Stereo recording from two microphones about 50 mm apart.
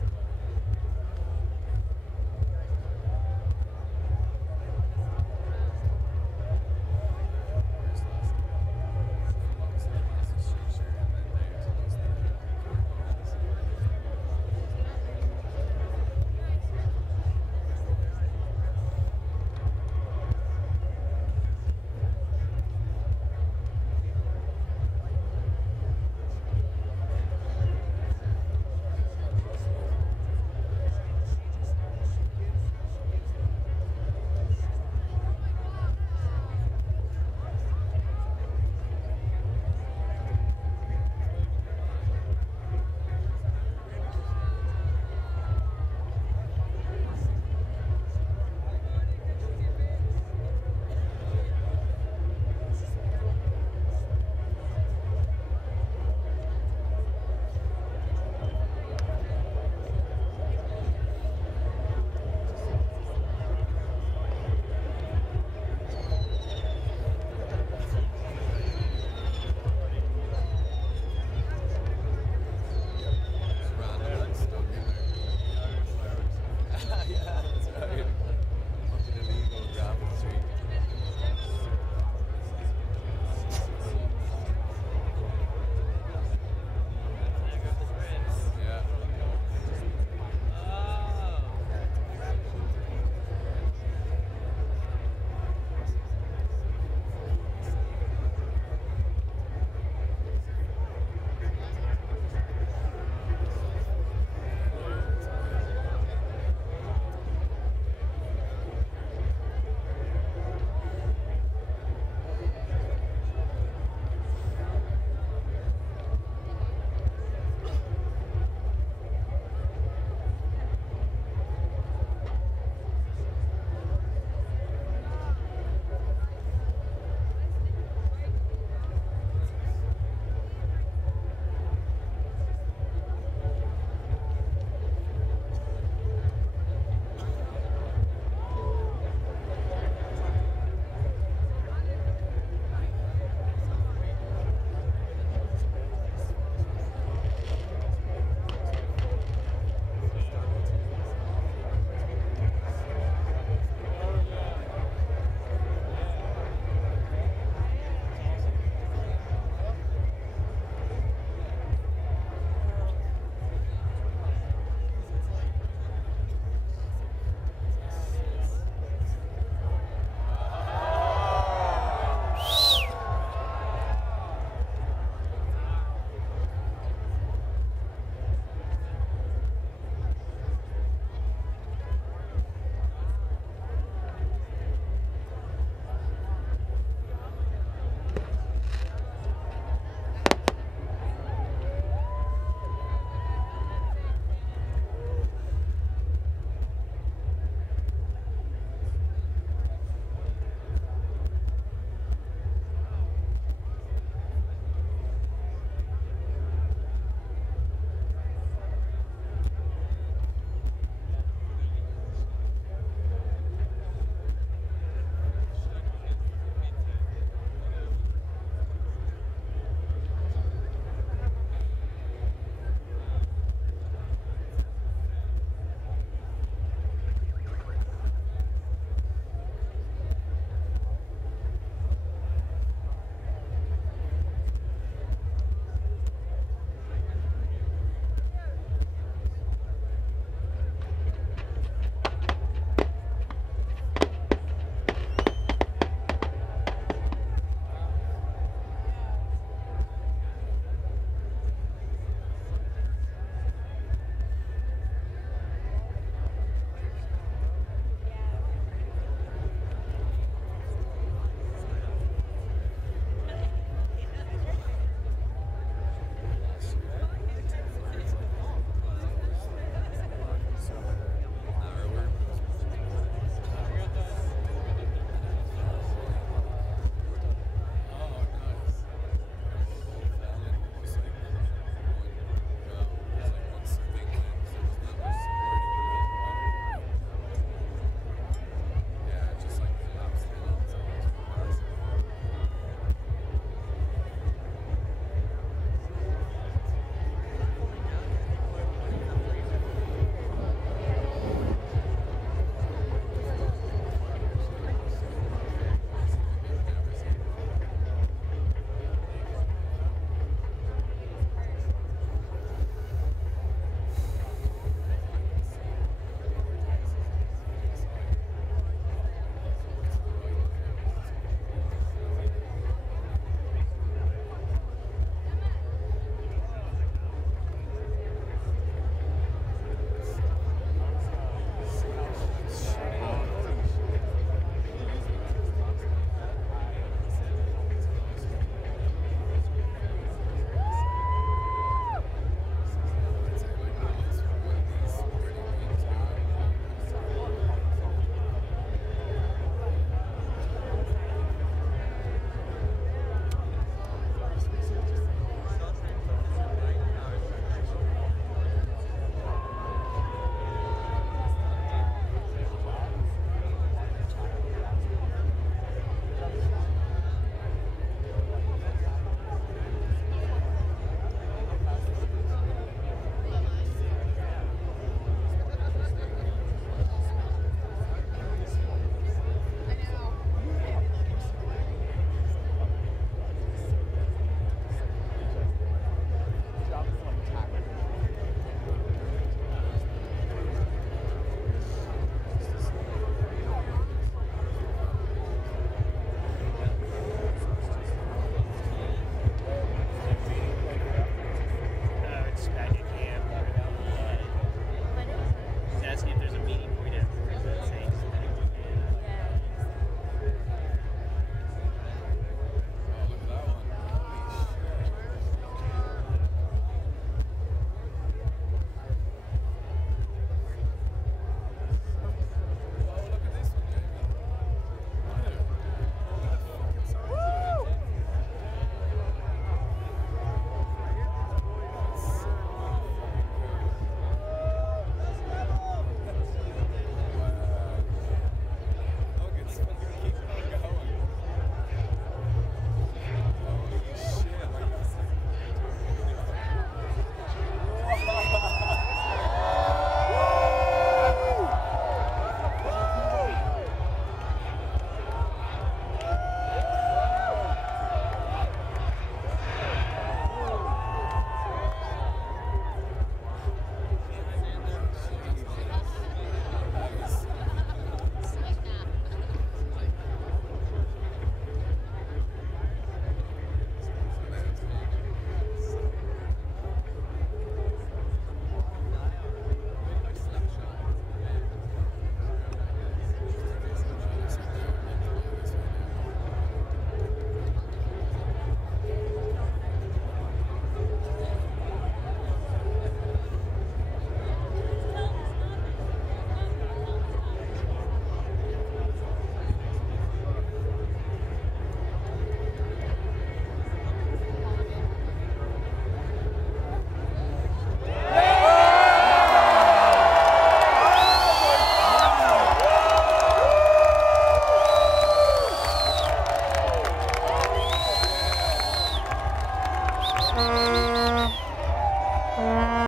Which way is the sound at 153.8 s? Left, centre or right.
Centre.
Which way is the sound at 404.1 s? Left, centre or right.
Centre.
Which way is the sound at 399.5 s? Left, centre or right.
Centre.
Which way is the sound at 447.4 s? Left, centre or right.
Centre.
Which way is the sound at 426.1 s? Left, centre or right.
Centre.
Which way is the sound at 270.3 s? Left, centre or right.
Centre.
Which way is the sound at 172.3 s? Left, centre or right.
Centre.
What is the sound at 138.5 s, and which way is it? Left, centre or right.
Vehicle, centre.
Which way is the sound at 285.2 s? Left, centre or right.
Centre.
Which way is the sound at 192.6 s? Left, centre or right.
Centre.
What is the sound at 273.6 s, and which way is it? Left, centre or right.
Music, centre.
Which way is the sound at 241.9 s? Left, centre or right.
Centre.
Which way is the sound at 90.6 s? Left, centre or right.
Centre.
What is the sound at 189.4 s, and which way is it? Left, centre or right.
Music, centre.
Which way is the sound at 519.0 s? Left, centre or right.
Centre.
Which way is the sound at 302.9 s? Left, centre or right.
Centre.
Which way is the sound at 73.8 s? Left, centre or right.
Centre.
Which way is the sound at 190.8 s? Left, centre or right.
Centre.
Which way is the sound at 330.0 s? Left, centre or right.
Centre.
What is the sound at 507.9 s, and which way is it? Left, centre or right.
Crowd, centre.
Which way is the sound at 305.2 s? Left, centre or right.
Centre.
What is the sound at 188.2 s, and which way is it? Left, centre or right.
Basketball bounce, centre.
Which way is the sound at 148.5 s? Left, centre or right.
Centre.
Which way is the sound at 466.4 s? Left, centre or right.
Centre.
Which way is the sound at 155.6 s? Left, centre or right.
Centre.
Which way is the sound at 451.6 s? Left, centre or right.
Centre.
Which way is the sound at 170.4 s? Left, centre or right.
Centre.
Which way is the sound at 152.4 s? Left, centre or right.
Centre.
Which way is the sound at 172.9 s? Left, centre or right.
Centre.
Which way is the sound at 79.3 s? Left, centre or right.
Centre.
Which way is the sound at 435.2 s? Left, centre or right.
Centre.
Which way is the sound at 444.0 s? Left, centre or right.
Centre.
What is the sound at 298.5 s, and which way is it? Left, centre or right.
Vehicle, centre.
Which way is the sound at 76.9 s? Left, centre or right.
Centre.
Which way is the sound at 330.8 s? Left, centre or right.
Centre.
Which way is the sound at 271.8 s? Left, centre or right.
Centre.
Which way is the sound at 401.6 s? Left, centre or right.
Centre.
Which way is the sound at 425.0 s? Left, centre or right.
Centre.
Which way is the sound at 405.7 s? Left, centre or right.
Centre.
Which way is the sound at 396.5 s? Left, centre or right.
Centre.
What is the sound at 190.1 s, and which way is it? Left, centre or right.
Fireworks, centre.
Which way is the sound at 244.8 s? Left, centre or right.
Centre.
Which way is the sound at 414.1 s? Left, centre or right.
Centre.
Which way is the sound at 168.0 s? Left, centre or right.
Centre.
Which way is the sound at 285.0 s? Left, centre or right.
Centre.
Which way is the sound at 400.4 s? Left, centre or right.
Centre.